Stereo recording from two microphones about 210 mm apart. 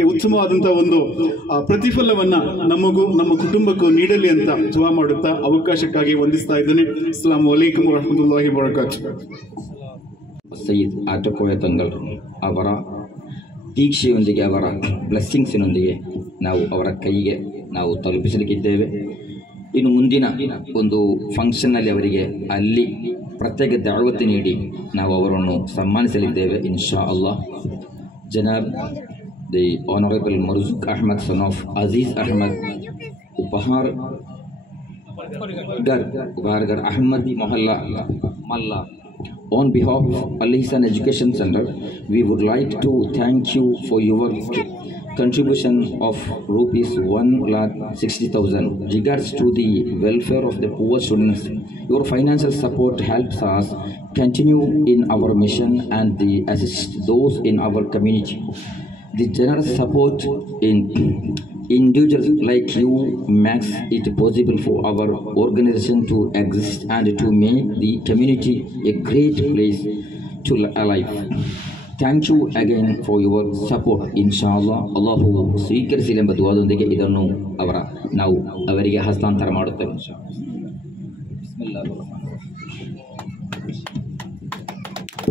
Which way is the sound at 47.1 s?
50° left (ahead or behind).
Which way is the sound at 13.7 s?
50° left (ahead or behind).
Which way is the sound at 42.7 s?
50° left (ahead or behind).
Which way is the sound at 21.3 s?
50° left (ahead or behind).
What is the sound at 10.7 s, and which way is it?
A man's voice, 55° left (ahead or behind).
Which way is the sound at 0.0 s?
45° left (ahead or behind).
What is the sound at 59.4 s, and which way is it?
A man's voice, 45° left (ahead or behind).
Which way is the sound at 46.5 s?
35° left (ahead or behind).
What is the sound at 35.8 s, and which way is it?
A man's voice, 50° left (ahead or behind).